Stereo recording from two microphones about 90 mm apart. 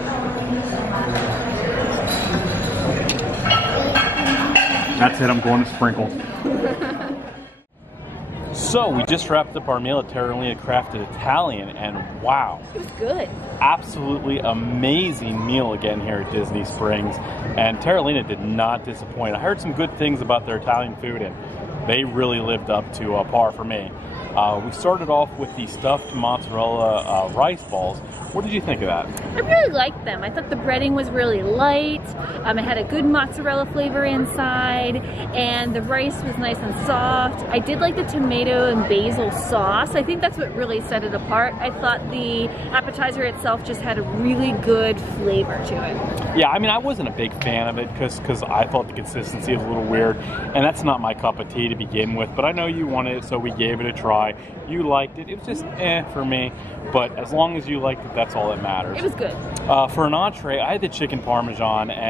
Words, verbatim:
That's it, I'm going to sprinkle. So, we just wrapped up our meal at Terralina Crafted Italian, and wow. It was good. Absolutely amazing meal again here at Disney Springs. And Terralina did not disappoint. I heard some good things about their Italian food, and they really lived up to uh, par for me. Uh, we started off with the stuffed mozzarella uh, rice balls. What did you think of that? I really liked them. I thought the breading was really light. Um, it had a good mozzarella flavor inside, and the rice was nice and soft. I did like the tomato and basil sauce. I think that's what really set it apart. I thought the appetizer itself just had a really good flavor to it. Yeah, I mean, I wasn't a big fan of it because because I thought the consistency was a little weird, and that's not my cup of tea to begin with, but I know you wanted it, so we gave it a try. You liked it. It was just eh for me, but as long as you liked it, that's all that matters. It was good. Uh, for an entree, I had the chicken parmesan, and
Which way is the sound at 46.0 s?
20° left (ahead or behind).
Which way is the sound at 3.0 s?
20° right (ahead or behind).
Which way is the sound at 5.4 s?
20° left (ahead or behind).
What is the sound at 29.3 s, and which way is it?
A woman's voice, 15° right (ahead or behind).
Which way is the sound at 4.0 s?
20° left (ahead or behind).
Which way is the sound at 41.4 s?
15° right (ahead or behind).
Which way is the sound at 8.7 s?
20° left (ahead or behind).